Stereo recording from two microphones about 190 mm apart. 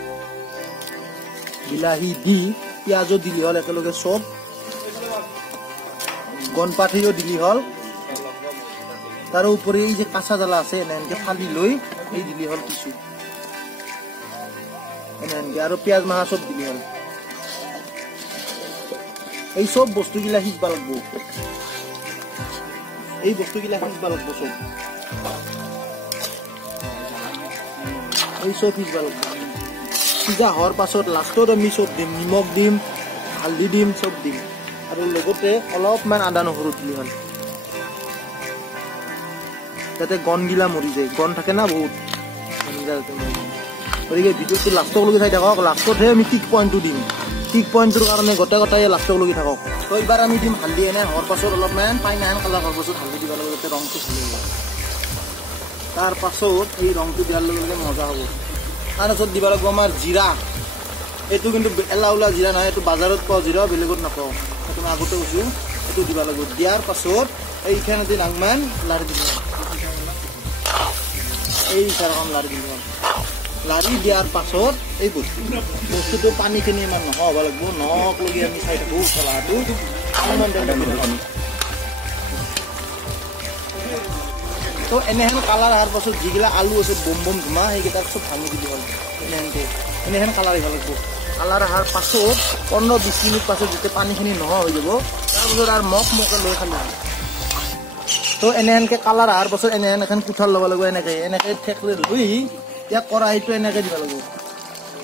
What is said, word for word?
বিলাহী দি পিয়াজও দিলি হল একেলগে সব গণপাঠিও দিলি হল তার উপরে এই যে কাঁচা জ্বালা আছে এনেকে ফালি লই এই দিলি হল কিছু এনেকে আর পেঁয়াজ মাহা সব দিলি হল এই সব বস্তুগুলা সিজবা লাগবো এই বস্তুগুলা সিজবা লাগবো সব এই সব সিজবা লাগবো সিজা হওয়ার পাছত লাষ্টত আমি সব দিম নিমখ দিম হালদি দিম সব দিম আৰু লগতে অলপমান আদা নহৰু দিলি হল যাতে গনগিলা মৰি যায় গন থাকে না বহুত গতিকে ভিডিঅ'টো লাষ্টলৈকে চাই থাকক লাষ্টতহে আমি টিক পইণ্টটো দিম টিক পইণ্টটোৰ কাৰণে গোটেই গোটেই লাষ্টলৈকে থাকক তো এইবাৰ আমি দিম হালদি এনে হোৱাৰ পাছত অলপমান পাইনা হেন কালাৰ হোৱাৰ পাছত হালদি দিবৰ লগে লগে ৰংটো ভাল হ'ব তাৰ পাছত এই ৰংটো দিয়াৰ লগে লগে মজা হ'ব তাৰপাছত দিব লাগিব আমাৰ জিৰা এইটো কিন্তু এলা উলা জিৰা নহয় এইটো বজাৰত পোৱা জিৰা বেলেগত নাপাওঁ সেইটো মই আগতে কৈছোঁ এইটো দিব লাগিব দিয়াৰ পাছত এইখানতে নাগমান লাৰি দিব এই চাৰখন লাৰি দিব লাৰি দিয়াৰ পাছত এই বস্তু বস্তুটো পানীখিনি ইমান নোহোৱা হ'ব লাগিব নখ লগি আমি চাই থাকোঁ চলাটো তো এনেহেন কালাৰ অহাৰ পাছত যিগিলা আলু আছে বম বম ধুমা সেইকেইটাক চব ভাঙি দিবি হ'ল এনেহেনকৈ এনেহেন কালাৰ আহিব লাগিব কালাৰ অহাৰ পাছত পোন্ধৰ বিছ মিনিট পাছত যেতিয়া পানীখিনি নোহোৱা হৈ যাব তাৰপাছত আৰু মক মকে লৈ খালি তো এনেহেনকৈ কালাৰ অহাৰ পাছত এনেহেন এখন কুঠাৰ ল'ব লাগিব এনেকৈ এনেকৈ ঠেকলে লৈ ইয়াক কৰাহীটো এনেকৈ দিব লাগিব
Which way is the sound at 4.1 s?
10° left (ahead or behind).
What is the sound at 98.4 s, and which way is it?
Speech, 15° left (ahead or behind).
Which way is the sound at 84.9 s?
35° left (ahead or behind).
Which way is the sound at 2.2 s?
25° left (ahead or behind).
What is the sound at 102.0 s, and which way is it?
A man's voice, 10° right (ahead or behind).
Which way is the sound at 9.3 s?
20° left (ahead or behind).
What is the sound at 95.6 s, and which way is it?
Speech, 20° left (ahead or behind).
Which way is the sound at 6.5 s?
25° left (ahead or behind).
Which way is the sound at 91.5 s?
15° left (ahead or behind).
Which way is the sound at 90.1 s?
40° left (ahead or behind).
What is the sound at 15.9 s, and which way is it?
Music, 5° left (ahead or behind).